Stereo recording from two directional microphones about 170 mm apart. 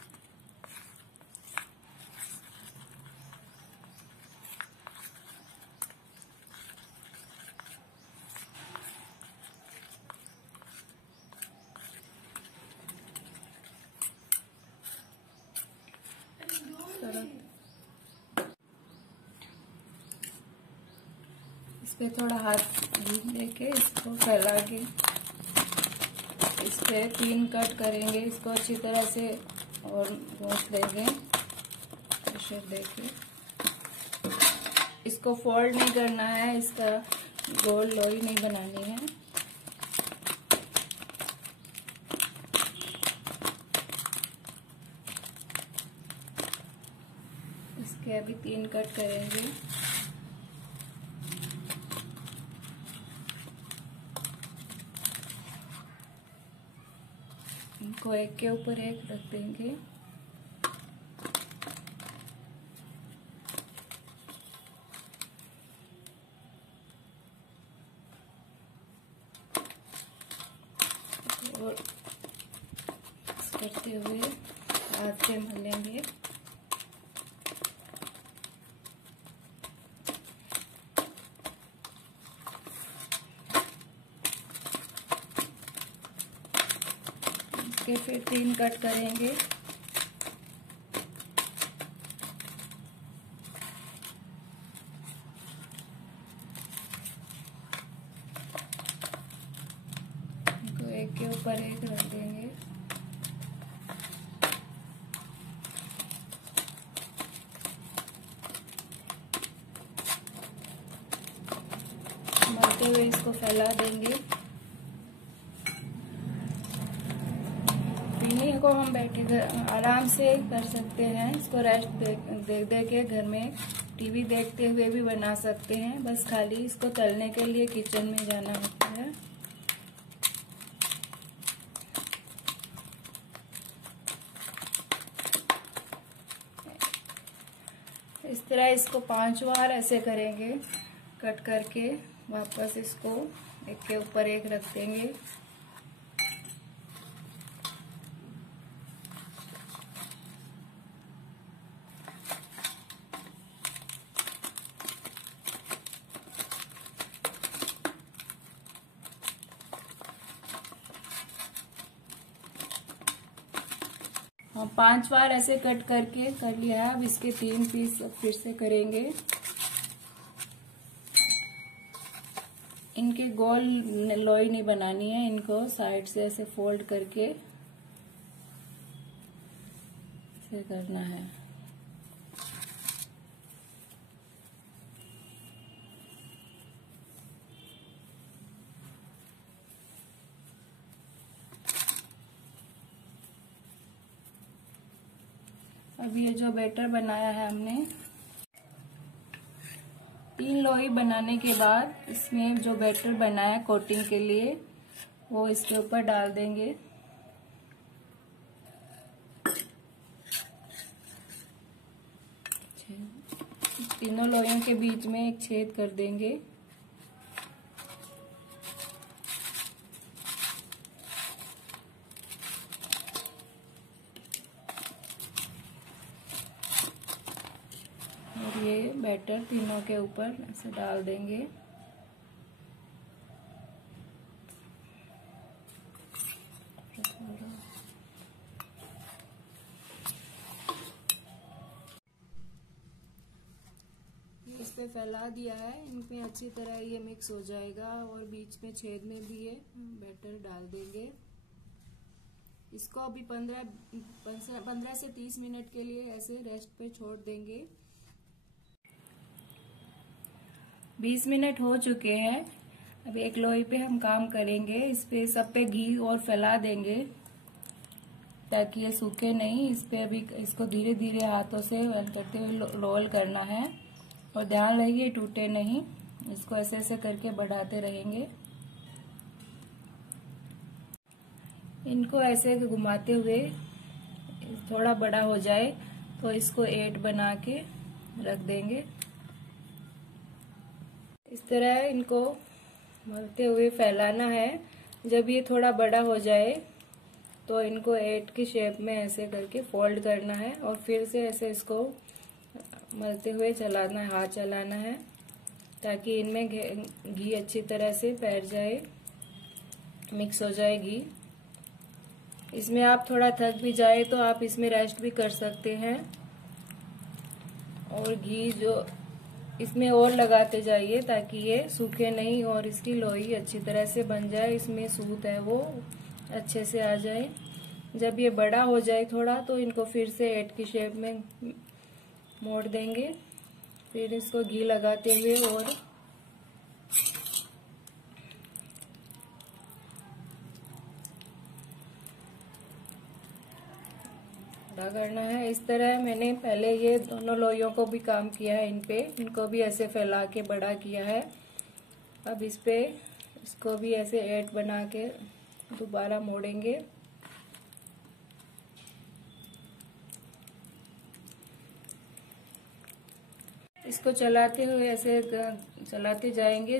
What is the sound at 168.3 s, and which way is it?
A woman's voice, 25° left (ahead or behind).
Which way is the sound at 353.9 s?
45° left (ahead or behind).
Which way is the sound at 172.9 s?
30° left (ahead or behind).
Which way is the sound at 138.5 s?
40° left (ahead or behind).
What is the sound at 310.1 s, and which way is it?
A woman's voice, 55° left (ahead or behind).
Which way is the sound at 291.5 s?
40° left (ahead or behind).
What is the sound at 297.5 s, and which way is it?
A woman's voice, 40° left (ahead or behind).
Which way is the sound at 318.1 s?
40° left (ahead or behind).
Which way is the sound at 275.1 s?
30° left (ahead or behind).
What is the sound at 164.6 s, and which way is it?
A woman's voice, 30° left (ahead or behind).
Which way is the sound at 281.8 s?
45° left (ahead or behind).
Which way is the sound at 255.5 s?
30° left (ahead or behind).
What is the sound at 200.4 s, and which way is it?
Speech, 30° left (ahead or behind).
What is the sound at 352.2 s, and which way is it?
Speech, 45° left (ahead or behind).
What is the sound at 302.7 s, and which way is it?
Speech, 40° left (ahead or behind).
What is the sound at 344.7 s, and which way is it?
A woman's voice, 40° left (ahead or behind).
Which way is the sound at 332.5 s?
40° left (ahead or behind).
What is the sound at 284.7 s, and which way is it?
A woman's voice, 40° left (ahead or behind).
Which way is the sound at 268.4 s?
30° left (ahead or behind).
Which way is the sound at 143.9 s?
45° left (ahead or behind).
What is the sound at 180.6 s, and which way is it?
A woman's voice, 35° left (ahead or behind).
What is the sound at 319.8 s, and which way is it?
Speech, 40° left (ahead or behind).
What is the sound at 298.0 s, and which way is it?
Speech, 40° left (ahead or behind).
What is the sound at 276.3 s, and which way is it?
A woman's voice, 30° left (ahead or behind).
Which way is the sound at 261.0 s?
40° left (ahead or behind).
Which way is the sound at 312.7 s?
40° left (ahead or behind).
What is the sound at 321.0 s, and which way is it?
A woman's voice, 40° left (ahead or behind).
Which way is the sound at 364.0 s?
55° left (ahead or behind).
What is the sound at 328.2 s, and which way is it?
Speech, 45° left (ahead or behind).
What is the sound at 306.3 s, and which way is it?
Speech, 40° left (ahead or behind).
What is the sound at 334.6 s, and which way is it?
Speech, 40° left (ahead or behind).